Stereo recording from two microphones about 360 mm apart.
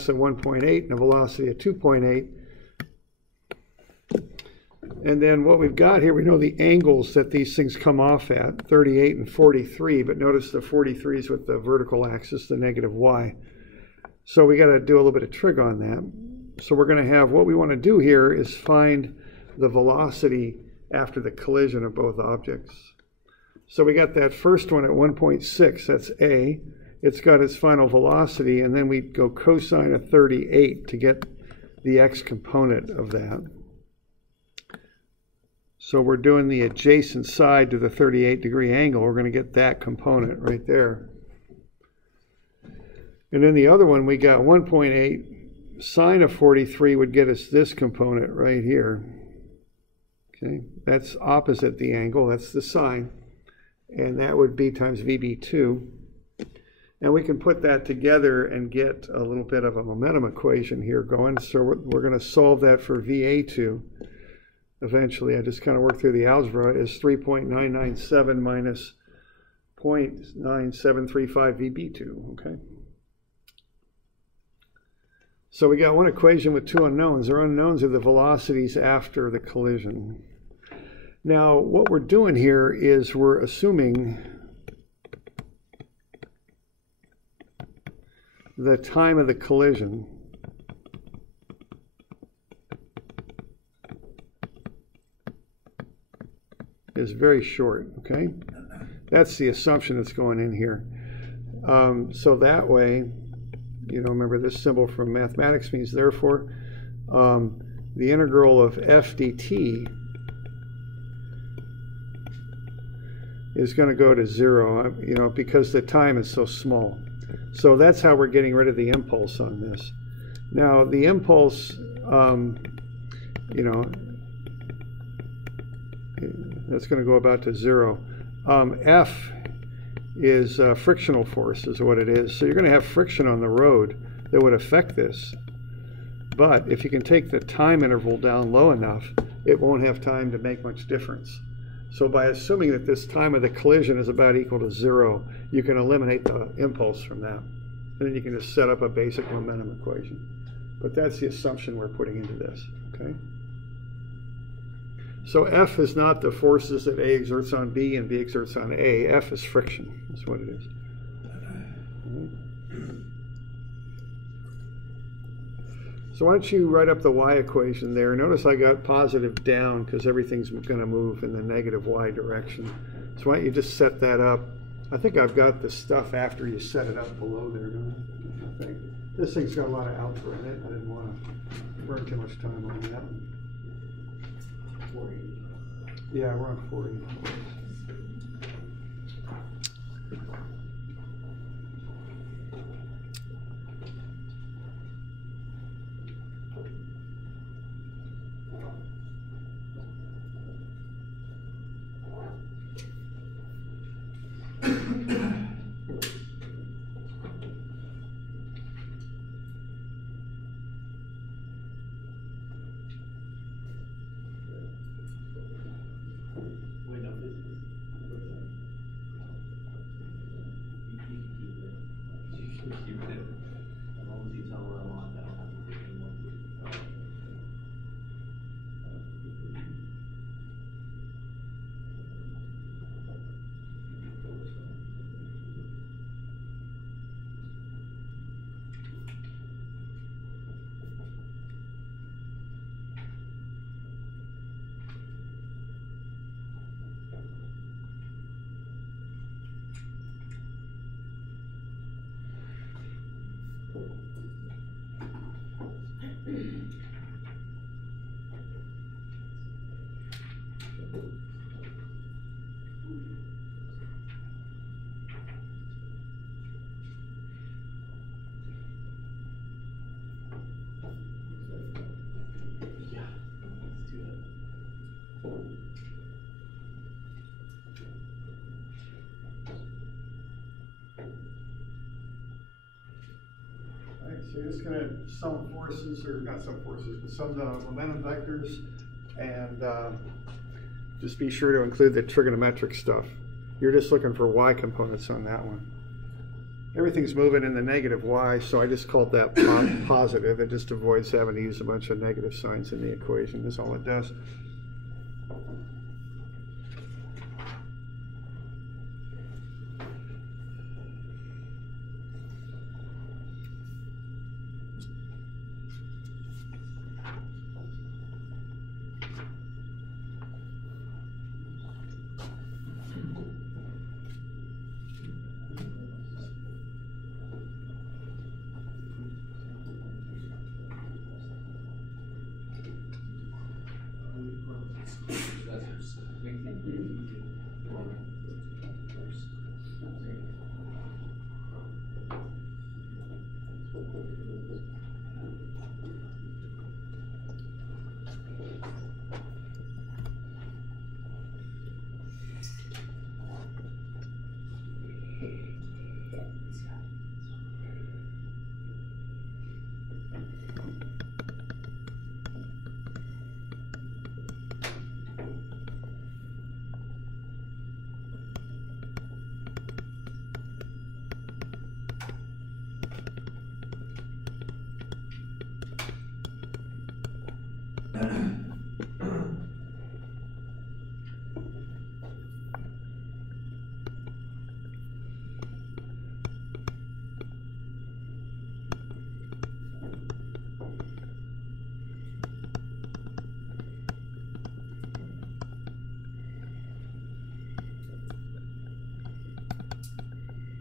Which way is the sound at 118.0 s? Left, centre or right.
Right.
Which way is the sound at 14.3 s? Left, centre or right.
Right.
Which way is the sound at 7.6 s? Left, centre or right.
Right.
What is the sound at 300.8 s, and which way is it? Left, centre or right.
Speech, right.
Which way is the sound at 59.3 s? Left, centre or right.
Right.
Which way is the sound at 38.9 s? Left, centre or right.
Right.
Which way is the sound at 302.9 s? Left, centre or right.
Right.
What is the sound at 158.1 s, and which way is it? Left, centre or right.
Speech, right.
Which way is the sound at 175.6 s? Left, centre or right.
Right.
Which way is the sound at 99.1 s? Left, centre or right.
Right.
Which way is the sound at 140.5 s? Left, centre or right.
Right.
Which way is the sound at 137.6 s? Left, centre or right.
Right.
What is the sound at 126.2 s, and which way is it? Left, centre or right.
Speech, right.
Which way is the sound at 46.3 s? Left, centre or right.
Right.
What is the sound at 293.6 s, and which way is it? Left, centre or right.
A man's voice, right.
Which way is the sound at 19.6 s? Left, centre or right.
Right.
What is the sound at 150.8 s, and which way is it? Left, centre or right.
Speech, right.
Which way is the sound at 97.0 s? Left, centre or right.
Right.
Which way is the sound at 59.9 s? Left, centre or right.
Right.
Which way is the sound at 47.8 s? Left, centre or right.
Right.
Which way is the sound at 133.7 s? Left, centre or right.
Right.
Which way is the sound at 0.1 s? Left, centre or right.
Right.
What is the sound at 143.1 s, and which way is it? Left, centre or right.
Speech, right.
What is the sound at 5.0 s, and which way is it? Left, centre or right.
Speech, right.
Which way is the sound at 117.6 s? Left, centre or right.
Right.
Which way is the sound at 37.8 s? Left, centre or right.
Right.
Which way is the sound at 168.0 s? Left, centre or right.
Right.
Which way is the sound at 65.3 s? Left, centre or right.
Right.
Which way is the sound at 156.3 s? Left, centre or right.
Right.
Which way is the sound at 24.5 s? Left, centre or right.
Right.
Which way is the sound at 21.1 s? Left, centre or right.
Right.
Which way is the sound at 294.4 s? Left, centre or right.
Right.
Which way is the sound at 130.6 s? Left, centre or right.
Right.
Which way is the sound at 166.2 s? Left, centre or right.
Right.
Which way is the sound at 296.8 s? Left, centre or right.
Right.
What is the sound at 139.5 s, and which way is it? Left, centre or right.
Speech, right.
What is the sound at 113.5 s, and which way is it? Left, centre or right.
Speech, right.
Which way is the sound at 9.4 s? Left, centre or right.
Right.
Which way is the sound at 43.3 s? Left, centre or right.
Right.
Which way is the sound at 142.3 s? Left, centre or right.
Right.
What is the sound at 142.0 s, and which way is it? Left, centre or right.
Speech, right.